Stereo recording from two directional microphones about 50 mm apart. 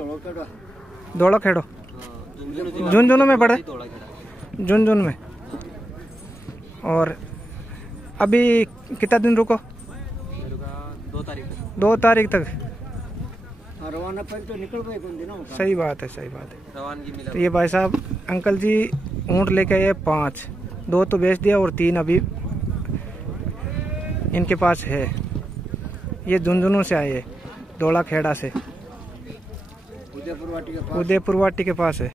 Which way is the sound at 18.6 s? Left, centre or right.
Left.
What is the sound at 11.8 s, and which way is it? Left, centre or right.
A man's voice, left.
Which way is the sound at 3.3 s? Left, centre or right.
Left.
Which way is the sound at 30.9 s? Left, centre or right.
Left.